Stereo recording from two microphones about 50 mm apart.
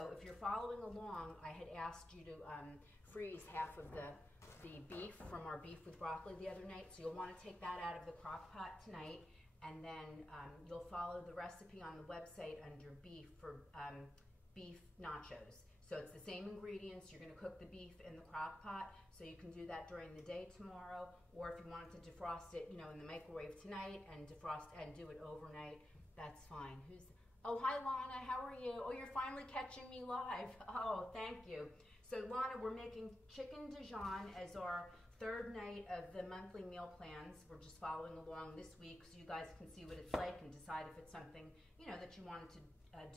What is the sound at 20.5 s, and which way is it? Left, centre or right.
Speech, centre.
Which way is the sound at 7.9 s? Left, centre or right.
Centre.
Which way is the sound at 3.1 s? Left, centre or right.
Left.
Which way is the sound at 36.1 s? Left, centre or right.
Centre.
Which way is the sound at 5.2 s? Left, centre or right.
Left.